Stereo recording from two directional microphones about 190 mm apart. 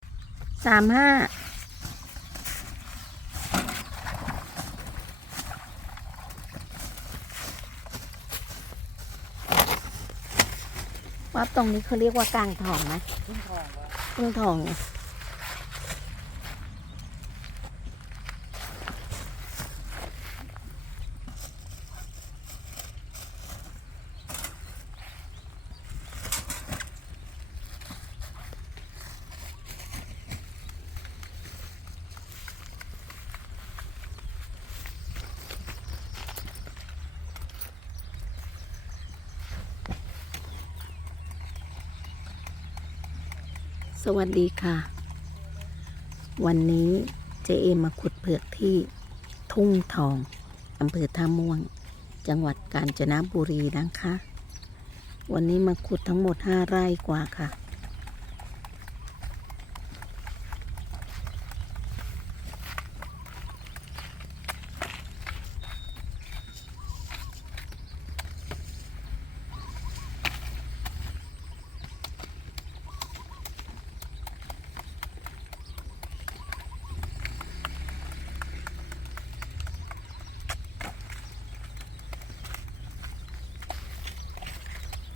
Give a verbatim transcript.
สามห้าว่าตรงนี้เขาเรียกว่ากลางทองไหมพึ่งทองพึ่งทองเนี่ยสวัสดีค่ะวันนี้เจเอมาขุดเผือกที่ทุ่งทองอำเภอท่าม่วงจังหวัดกาญจนบุรีนะคะวันนี้มาขุดทั้งหมดห้าไร่กว่าค่ะ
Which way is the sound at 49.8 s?
10° left (ahead or behind).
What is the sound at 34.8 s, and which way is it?
Walk, 5° right (ahead or behind).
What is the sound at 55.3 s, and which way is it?
Speech, 10° left (ahead or behind).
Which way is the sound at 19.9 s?
10° right (ahead or behind).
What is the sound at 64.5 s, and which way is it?
Walk, 10° left (ahead or behind).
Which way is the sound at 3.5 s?
Centre (ahead or behind).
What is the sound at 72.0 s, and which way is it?
Bird, 25° left (ahead or behind).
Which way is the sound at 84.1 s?
35° right (ahead or behind).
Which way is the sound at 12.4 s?
Centre (ahead or behind).